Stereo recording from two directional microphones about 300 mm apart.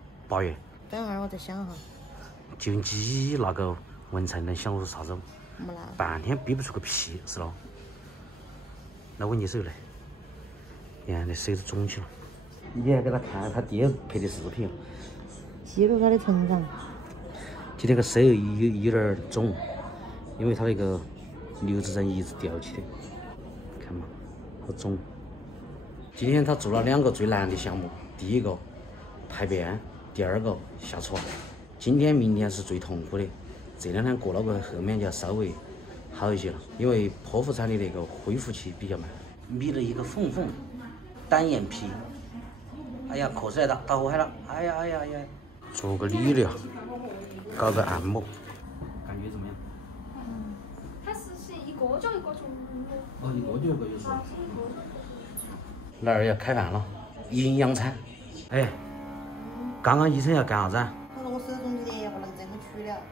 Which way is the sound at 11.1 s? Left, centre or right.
Centre.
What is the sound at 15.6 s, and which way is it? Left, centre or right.
A woman's voice, right.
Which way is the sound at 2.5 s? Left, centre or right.
Centre.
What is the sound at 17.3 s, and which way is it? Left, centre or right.
A man's voice, centre.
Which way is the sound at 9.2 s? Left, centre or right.
Centre.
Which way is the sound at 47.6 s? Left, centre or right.
Centre.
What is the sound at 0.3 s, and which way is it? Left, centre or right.
Speech, centre.